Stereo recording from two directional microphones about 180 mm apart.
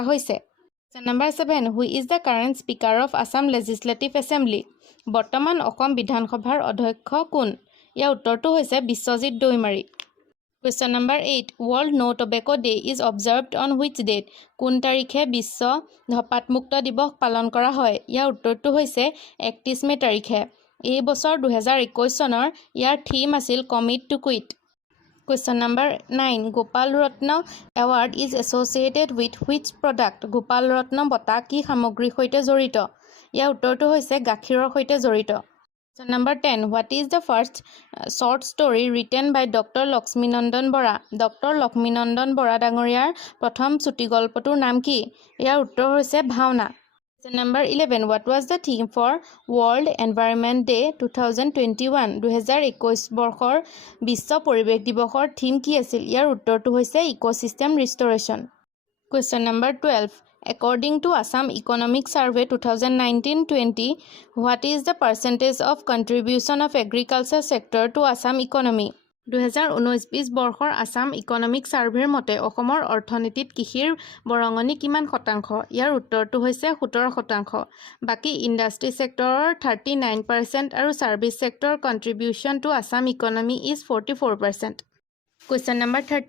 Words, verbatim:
হৈছে। Number seven, who is the current speaker of Assam legislative assembly? বৰ্তমান অসম বিধানসভাৰ অধ্যক্ষ কোন? ইয়াৰ উত্তৰটো হৈছে Biswajit Daimari. Question number eight, world no টবেকো day is observed on which date? কোন তাৰিখে বিশ্ব ধঁপাতমুক্ত দিৱস পালন কৰা হয়? ইয়াৰ উত্তৰটো হৈছে একত্ৰিছ মে' তাৰিখে। এই বছৰ দুহেজাৰ একৈছ চনৰ ইয়াৰ থিম আছিল commit two quit. Question number nine, Gopal Ratna award is associated with which product? Gopal ৰত্ন বঁটা কি সামগ্ৰীৰ সৈতে জড়িত? ইয়াৰ উত্তৰটো হৈছে গাখীৰৰ সৈতে জড়িত। Question number ten, what is the first short story written by doctor Lakshminandan Bora? Doctor Lakshminandan Bora ডাঙৰীয়াৰ প্ৰথম চুটিগল্পটোৰ নাম কি? ইয়াৰ উত্তৰ হৈছে ভাওনা। Question number eleven, what was the theme for world environment day to thousand twenty one? দুহেজাৰ একৈছ বৰ্ষৰ বিশ্ব পৰিৱেশ দিৱসৰ থিম কি আছিল? ইয়াৰ উত্তৰটো হৈছে ecosystem ৰিষ্টৰেশ্যন। Question number twelve, According to Assam Economic Survey twenty nineteen twenty, what is the percentage of contribution of agriculture sector to Assam economy? দুহেজাৰ ঊনৈছ বিছ বৰ্ষৰ আছাম ইকনমিক ছাৰ্ভেৰ মতে অসমৰ অৰ্থনীতিত কৃষিৰ বৰঙণি কিমান শতাংশ? ইয়াৰ উত্তৰটো হৈছে সোতৰ শতাংশ। বাকী ইণ্ডাষ্ট্ৰি ছেক্টৰৰ থাৰ্টি নাইন পাৰ্চেণ্ট আৰু service sector contribution two Assam economy is forty four percent. Question number thirty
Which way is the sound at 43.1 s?
30° left (ahead or behind).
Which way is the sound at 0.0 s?
25° left (ahead or behind).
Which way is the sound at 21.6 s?
35° left (ahead or behind).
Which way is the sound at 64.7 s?
30° left (ahead or behind).